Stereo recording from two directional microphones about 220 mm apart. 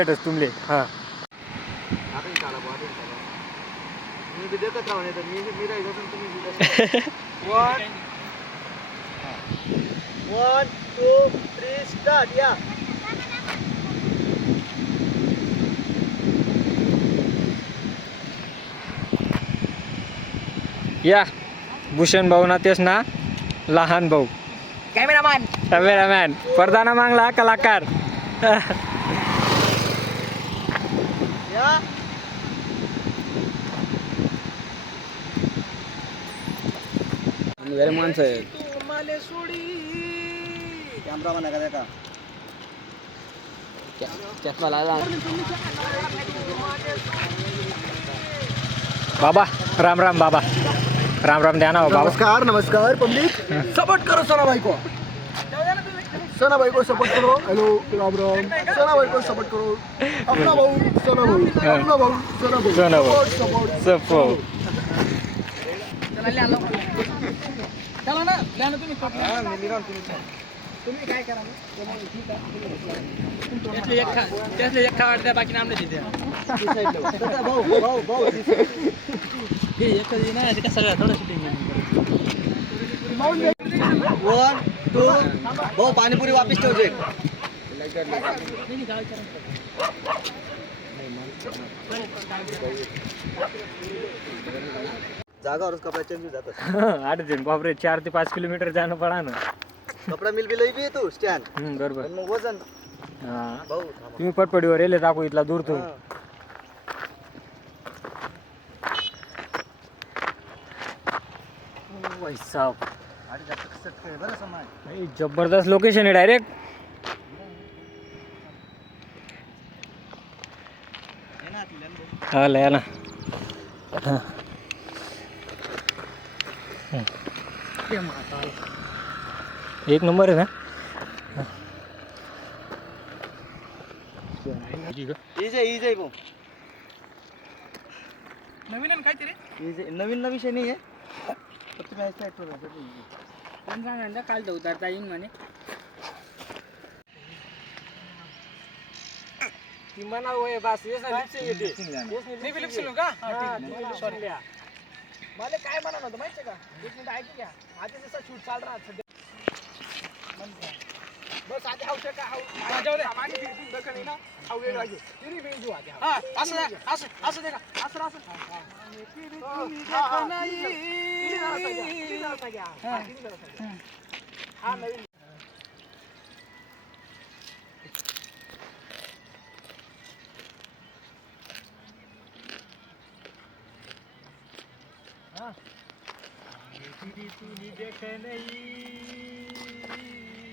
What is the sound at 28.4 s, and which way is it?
Vehicle, 10° right (ahead or behind).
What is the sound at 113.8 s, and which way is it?
Speech, 15° right (ahead or behind).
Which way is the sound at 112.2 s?
10° left (ahead or behind).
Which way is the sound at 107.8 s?
5° left (ahead or behind).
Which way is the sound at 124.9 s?
15° right (ahead or behind).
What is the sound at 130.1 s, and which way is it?
Speech, centre (ahead or behind).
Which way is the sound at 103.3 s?
15° left (ahead or behind).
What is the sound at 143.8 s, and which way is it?
Speech, 50° right (ahead or behind).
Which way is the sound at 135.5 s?
35° left (ahead or behind).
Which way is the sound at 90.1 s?
10° right (ahead or behind).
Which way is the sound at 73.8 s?
55° left (ahead or behind).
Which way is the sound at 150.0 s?
10° left (ahead or behind).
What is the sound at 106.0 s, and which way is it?
Run, 10° left (ahead or behind).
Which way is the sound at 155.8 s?
20° left (ahead or behind).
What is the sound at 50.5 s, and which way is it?
Vehicle, 35° left (ahead or behind).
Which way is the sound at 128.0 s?
50° right (ahead or behind).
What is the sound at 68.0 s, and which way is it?
Speech, 20° right (ahead or behind).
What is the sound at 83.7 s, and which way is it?
Dog, 10° right (ahead or behind).